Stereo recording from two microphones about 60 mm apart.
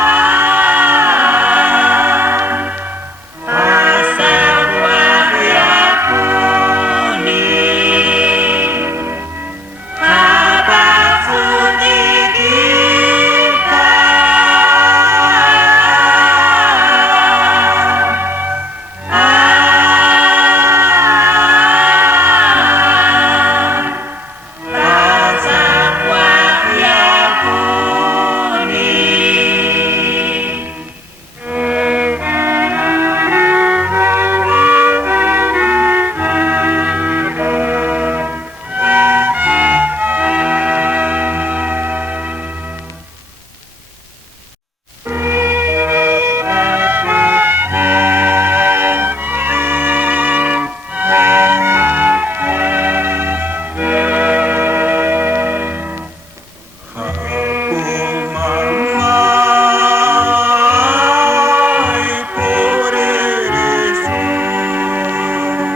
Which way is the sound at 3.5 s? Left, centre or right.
Right.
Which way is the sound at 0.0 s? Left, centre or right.
Right.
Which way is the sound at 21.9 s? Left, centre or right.
Right.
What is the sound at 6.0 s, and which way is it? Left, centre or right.
Music, right.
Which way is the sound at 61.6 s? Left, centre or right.
Right.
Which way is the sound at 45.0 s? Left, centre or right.
Right.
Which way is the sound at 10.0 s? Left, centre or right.
Right.